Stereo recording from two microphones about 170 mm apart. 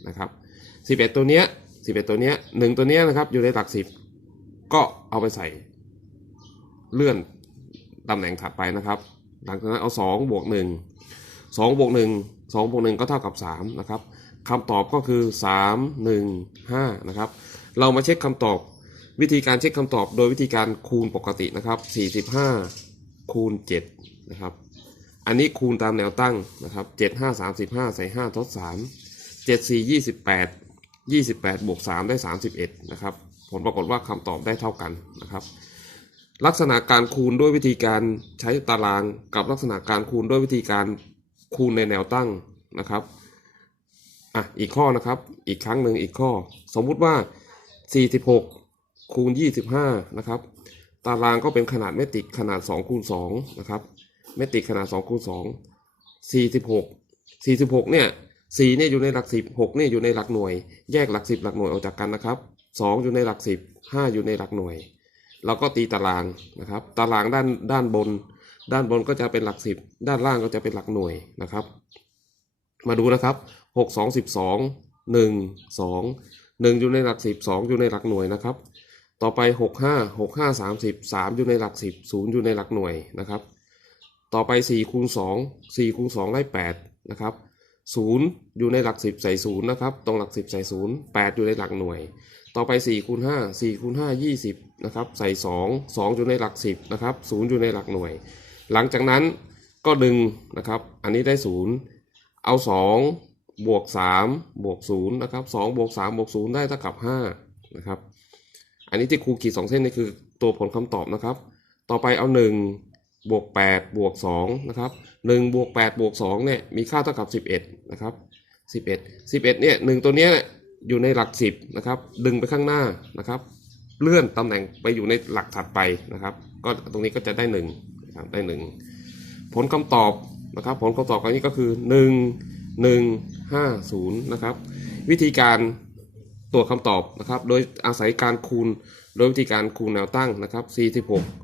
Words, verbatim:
นะครับสิบเอ็ดตัวเนี้ยสิบเอ็ดตัวเนี้ยหนึ่งตัวเนี้ยนะครับอยู่ในหลักสิบก็เอาไปใส่เลื่อนตำแหน่งถัดไปนะครับหลังจากนั้นเอาสองบวกหนึ่งสองบวกหนึ่งสองบวกหนึ่งก็เท่ากับสามนะครับคำตอบก็คือสาม หนึ่ง ห้านะครับเรามาเช็คคำตอบวิธีการเช็คคำตอบโดยวิธีการคูณปกตินะครับสี่สิบห้าคูณเจ็ดนะครับอันนี้คูณตามแนวตั้งนะครับเจ็ด ห้า สามสิบห้าใส่ห้าทดสามเจ็ด สี่ ยี่สิบแปด ยี่สิบแปดบวกสามได้สามสิบเอ็ดนะครับผลปรากฏว่าคำตอบได้เท่ากันนะครับลักษณะการคูณด้วยวิธีการใช้ตารางกับลักษณะการคูณด้วยวิธีการคูณในแนวตั้งนะครับอ่ะอีกข้อนะครับอีกครั้งหนึ่งอีกข้อสมมุติว่าสี่สิบหกคูณยี่สิบห้านะครับตารางก็เป็นขนาดเมตริกขนาดสองคูณสองนะครับเมตริกขนาดสองคูณสองสี่สิบหก สี่สิบหกเนี่ยสี่เนี่ยอยู่ในหลักสิบหกเนี่ยอยู่ในหลักหน่วยแยกหลักสิบหลักหน่วยออกจากกันนะครับสองอยู่ในหลักสิบห้าอยู่ในหลักหน่วยเราก็ตีตารางนะครับตารางด้านด้านบนด้านบนก็จะเป็นหลักสิบด้านล่างก็จะเป็นหลักหน่วยนะครับมาดูนะครับหก สอง สิบสอง หนึ่ง สอง หนึ่งอยู่ในหลักสิบ สองอยู่ในหลักหน่วยนะครับต่อไปหก ห้า หก ห้า สามสิบ สามอยู่ในหลักสิบ ศูนย์อยู่ในหลักหน่วยนะครับต่อไปสี่คูณสอง สี่คูณสองได้แปดนะครับศูนย์อยู่ในหลักสิบใส่ศูนย์นะครับตรงหลักสิบใส่ศูนย์แปดอยู่ในหลักหน่วยต่อไปสี่คูณห้า สี่คูณห้า ยี่สิบนะครับใส่สอง สองอยู่ในหลักสิบนะครับศูนย์อยู่ในหลักหน่วยหลังจากนั้นก็ดึงนะครับอันนี้ได้ศูนย์เอาสองบวกสามบวกศูนย์นะครับสองบวกสามบวกศูนย์ได้เท่ากับห้านะครับอันนี้ที่ครูขีดสองเส้นนี่คือตัวผลคำตอบนะครับต่อไปเอาหนึ่งบวกแปดบวกสองนะครับหนึ่งบวกแปดบวกสองเนี่ยมีค่าเท่ากับสิบเอ็ดนะครับสิบเอ็ด สิบเอ็ดเนี่ยหนึ่งตัวเนี้ยอยู่ในหลักสิบนะครับดึงไปข้างหน้านะครับเลื่อนตำแหน่งไปอยู่ในหลักถัดไปนะครับก็ตรงนี้ก็จะได้หนึ่งนะครับได้หนึ่งผลคำตอบนะครับผลคำตอบอันนี้ก็คือหนึ่ง หนึ่ง ห้า ศูนย์นะครับวิธีการตรวจคำตอบนะครับโดยอาศัยการคูณโดยวิธีการคูณแนวตั้งนะครับสี่สิบหก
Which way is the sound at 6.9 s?
10° left (ahead or behind).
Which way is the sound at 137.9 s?
20° left (ahead or behind).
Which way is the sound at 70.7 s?
10° left (ahead or behind).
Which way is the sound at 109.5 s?
5° left (ahead or behind).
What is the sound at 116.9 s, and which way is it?
Speech, 15° left (ahead or behind).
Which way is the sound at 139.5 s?
25° left (ahead or behind).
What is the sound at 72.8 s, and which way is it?
Speech, 5° left (ahead or behind).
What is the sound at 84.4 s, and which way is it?
Speech, 5° left (ahead or behind).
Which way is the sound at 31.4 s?
15° left (ahead or behind).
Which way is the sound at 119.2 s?
15° left (ahead or behind).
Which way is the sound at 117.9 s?
10° left (ahead or behind).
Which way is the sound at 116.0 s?
5° left (ahead or behind).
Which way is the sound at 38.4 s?
20° left (ahead or behind).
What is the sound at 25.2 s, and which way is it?
Speech, 20° left (ahead or behind).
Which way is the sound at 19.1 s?
20° left (ahead or behind).